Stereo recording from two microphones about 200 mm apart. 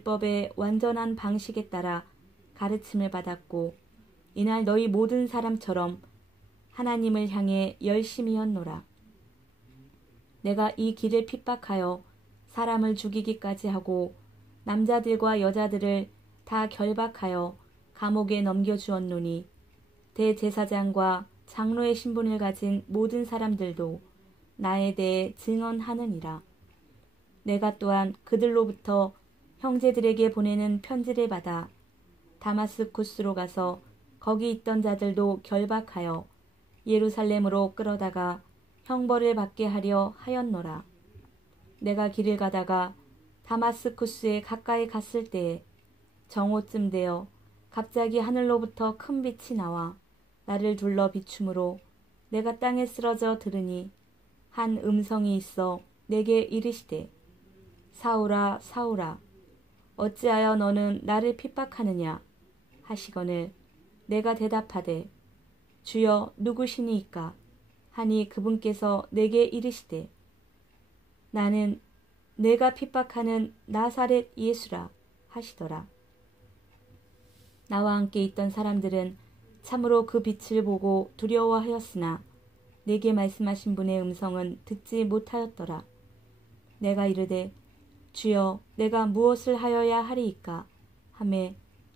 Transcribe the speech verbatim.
율법의 완전한 방식에 따라 가르침을 받았고 이날 너희 모든 사람처럼 하나님을 향해 열심히 였노라. 내가 이 길을 핍박하여 사람을 죽이기까지 하고 남자들과 여자들을 다 결박하여 감옥에 넘겨주었노니 대제사장과 장로의 신분을 가진 모든 사람들도 나에 대해 증언하느니라. 내가 또한 그들로부터 형제들에게 보내는 편지를 받아 다마스쿠스로 가서 거기 있던 자들도 결박하여 예루살렘으로 끌어다가 형벌을 받게 하려 하였노라. 내가 길을 가다가 다마스쿠스에 가까이 갔을 때에 정오쯤 되어 갑자기 하늘로부터 큰 빛이 나와 나를 둘러 비추므로 내가 땅에 쓰러져 들으니 한 음성이 있어 내게 이르시되 사울아 사울아 어찌하여 너는 나를 핍박하느냐 하시거늘 내가 대답하되 주여 누구시니이까 하니 그분께서 내게 이르시되 나는 내가 핍박하는 나사렛 예수라 하시더라. 나와 함께 있던 사람들은 참으로 그 빛을 보고 두려워하였으나 내게 말씀하신 분의 음성은 듣지 못하였더라. 내가 이르되 주여 내가 무엇을 하여야 하리이까 하매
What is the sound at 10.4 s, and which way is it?
Speech, 25° left (ahead or behind).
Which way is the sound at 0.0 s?
25° left (ahead or behind).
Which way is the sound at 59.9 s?
25° left (ahead or behind).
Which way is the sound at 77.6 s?
25° left (ahead or behind).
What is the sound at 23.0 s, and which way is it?
Speech, 25° left (ahead or behind).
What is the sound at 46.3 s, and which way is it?
A woman's voice, 20° left (ahead or behind).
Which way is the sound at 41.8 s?
25° left (ahead or behind).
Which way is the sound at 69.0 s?
25° left (ahead or behind).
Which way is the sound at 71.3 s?
25° left (ahead or behind).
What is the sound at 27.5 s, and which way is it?
Speech, 25° left (ahead or behind).